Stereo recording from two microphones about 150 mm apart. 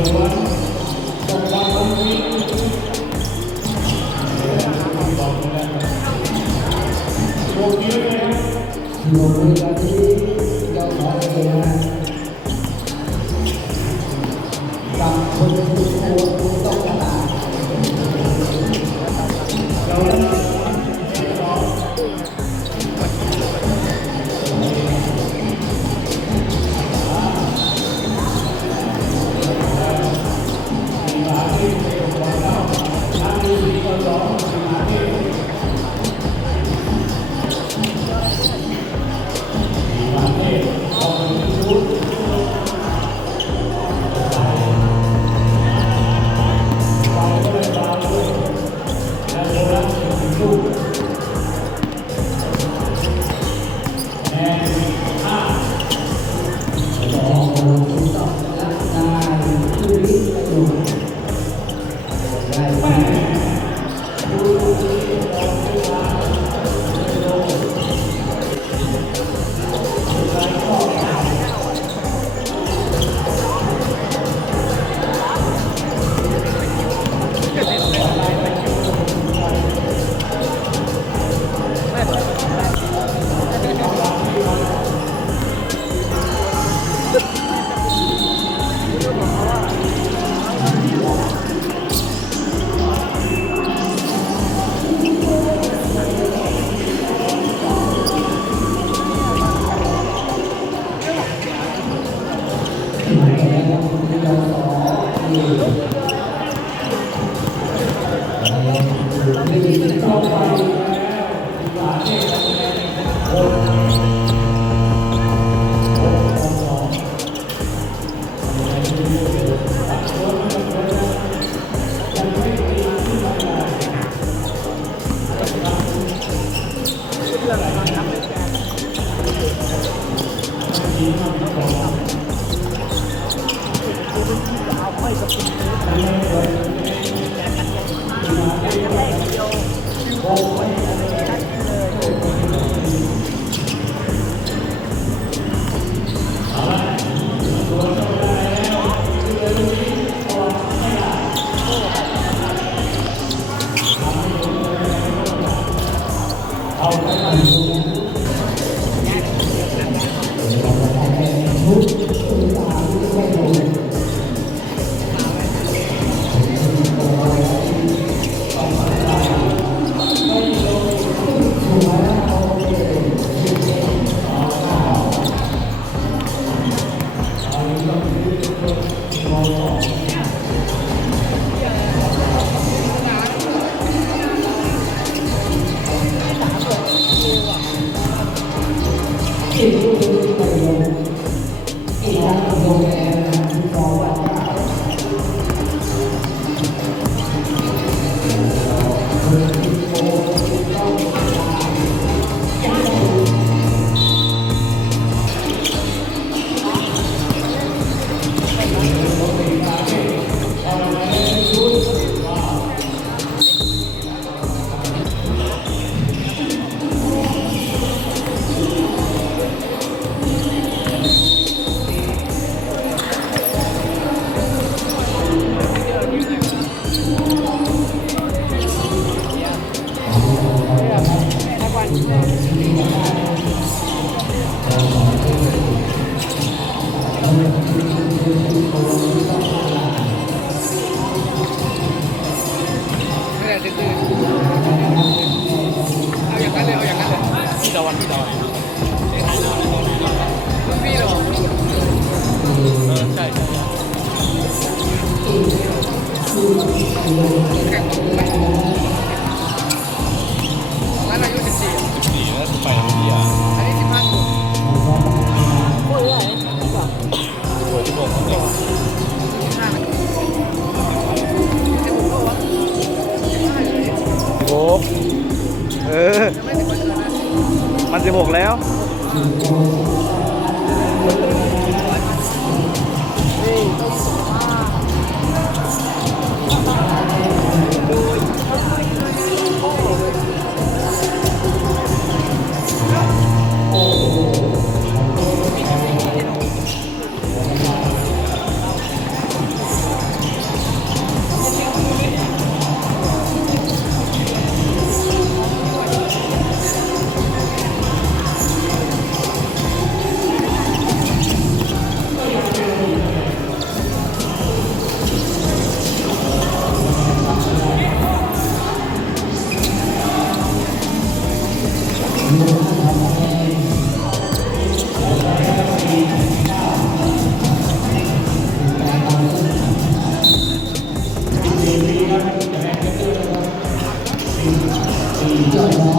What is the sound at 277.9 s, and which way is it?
Music, 20° right (ahead or behind).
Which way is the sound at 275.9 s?
20° right (ahead or behind).